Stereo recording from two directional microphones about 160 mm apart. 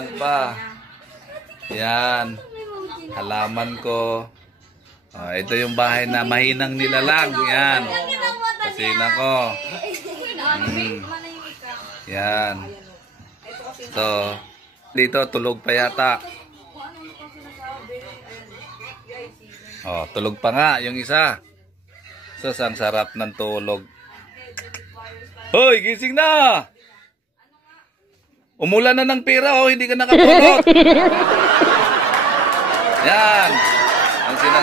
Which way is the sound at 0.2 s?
5° left (ahead or behind).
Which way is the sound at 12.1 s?
15° left (ahead or behind).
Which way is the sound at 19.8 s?
10° left (ahead or behind).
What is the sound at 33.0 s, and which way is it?
Speech, 5° left (ahead or behind).